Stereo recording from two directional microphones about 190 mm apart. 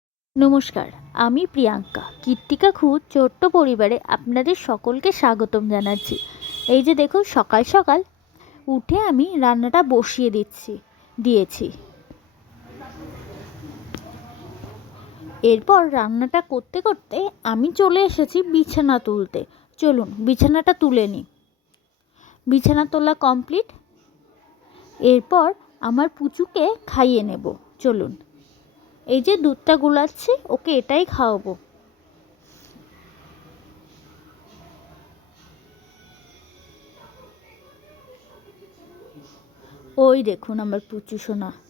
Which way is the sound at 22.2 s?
35° left (ahead or behind).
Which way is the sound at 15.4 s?
35° left (ahead or behind).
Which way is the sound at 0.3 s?
30° left (ahead or behind).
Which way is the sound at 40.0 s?
35° left (ahead or behind).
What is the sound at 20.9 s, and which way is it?
A child's voice, 35° left (ahead or behind).